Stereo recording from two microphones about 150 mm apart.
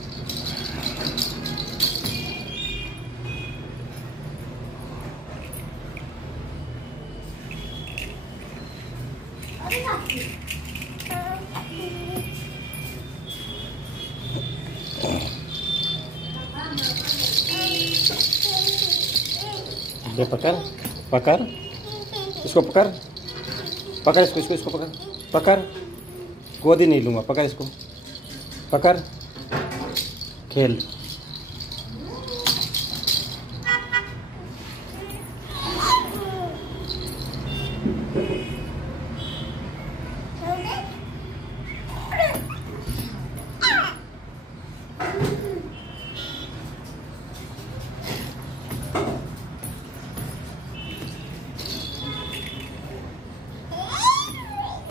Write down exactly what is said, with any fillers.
ये पकड़ पकड़ इसको पकड़ पकड़ इसको इसको इसको पकड़ पकड़ गोदी नहीं लूँगा पकड़ इसको पकड़ खेल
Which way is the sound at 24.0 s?
35° left (ahead or behind).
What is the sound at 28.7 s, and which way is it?
Speech, 30° left (ahead or behind).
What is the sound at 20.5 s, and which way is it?
Speech, 35° left (ahead or behind).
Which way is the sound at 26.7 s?
40° left (ahead or behind).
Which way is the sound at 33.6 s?
30° left (ahead or behind).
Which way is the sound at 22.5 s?
35° left (ahead or behind).